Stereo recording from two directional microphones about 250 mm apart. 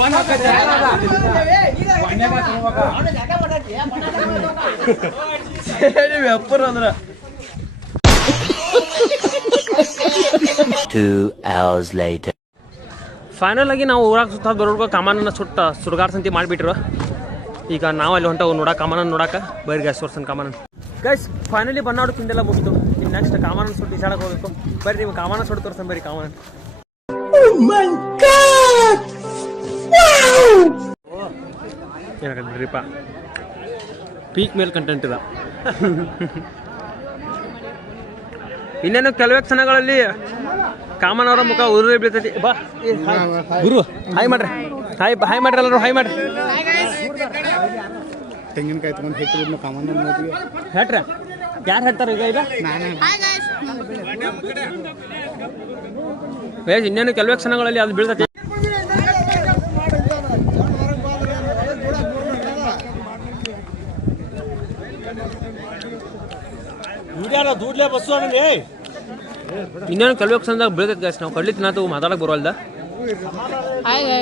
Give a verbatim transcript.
Two hours later. Final ಆಗಿ ನಾವು ಊರಾಗ ಸುತ್ತ ಬರೋರ್ಗು ಕಾಮನ್ನ ಸುಟ್ಟ ಸುಡುಗಾಡ್ಸಂತಿ ಮಾಡಿಬಿಟ್ರು. ಈಗ ನಾವು ಅಲ್ಲಿ ಹೊಂಟವು ನೋಡಕ್ಕೆ ಕಾಮನ್ನ ನೋಡಕ್ಕೆ ಬೈರ್ ಗ್ಯಾಸ್ ಸೋರ್ಸನ್ ಕಾಮನ್ನ. ಗೈಸ್ ಫೈನಲಿ ಬನ್ನಾಡು ತಿಂದೆಲ್ಲ ಮುಗಿತು. ಇನ್ನು ನೆಕ್ಸ್ಟ್ ಕಾಮನ್ನ ಸುಟ್ಟು ಇಸಾಡಕ್ಕೆ ಹೋಗಬೇಕು. ಬರ್ರಿ ನೀವು ಕಾಮನ್ನ ಸುಟ್ಟು ತೋರ್ಸನ್ ಬರ್ರಿ ಕಾಮನ್ನ. ಏನಾಗಲ್ಲ ಬಿಡ್ರಿಪ್ಪ, ಪೀಕ್ ಮೇಲ್ ಕಂಟೆಂಟ್ ಇದೆ. ಇನ್ನೇನು ಕೆಲವೇ ಕ್ಷಣಗಳಲ್ಲಿ ಕಾಮನ್ ಅವರ ಮುಖ ಉದುರಿ ಬೀಳ್ತೈತಿ. ಬಾ ಗುರು ಹಾಯ್ ಮಾಡ್ರಿ, ಹಾಯ್ ಹಾಯ್ ಮಾಡ್ರಿ ಎಲ್ಲರೂ, ಹಾಯ್ ಮಾಡ್ರಿ. ತೆಂಗಿನಕಾಯಿ ತಗೊಂಡು ಹೆಚ್ಚು ಕಾಮನ್ ಹೇಳ್ರಿ, ಯಾರು ಹೇಳ್ತಾರೆ ಈಗ? ಈಗ ಏ ಇನ್ನೇನು ಕೆಲವೇ ಕ್ಷಣಗಳಲ್ಲಿ ಅದು ಬೀಳ್ತೈತಿ. ಇನ್ನೇನು ಕೆಲವೇ ಕ್ಷಣದಾಗ ಬೀಳ್ತೈತಿ ಗೈಸ್. ನಾವು ಕಡ್ಲಿ ತಿನ್ನತ್ತು ಮಾತಾಡಕ್ಕೆ ಬರೋಲ್ದ.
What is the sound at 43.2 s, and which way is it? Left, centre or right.
Speech, right.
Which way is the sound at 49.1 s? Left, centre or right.
Right.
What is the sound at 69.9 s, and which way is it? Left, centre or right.
Speech, centre.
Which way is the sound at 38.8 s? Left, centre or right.
Centre.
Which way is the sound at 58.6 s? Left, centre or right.
Right.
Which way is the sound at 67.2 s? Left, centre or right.
Left.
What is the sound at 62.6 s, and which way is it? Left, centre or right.
Chatter, right.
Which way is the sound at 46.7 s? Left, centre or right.
Right.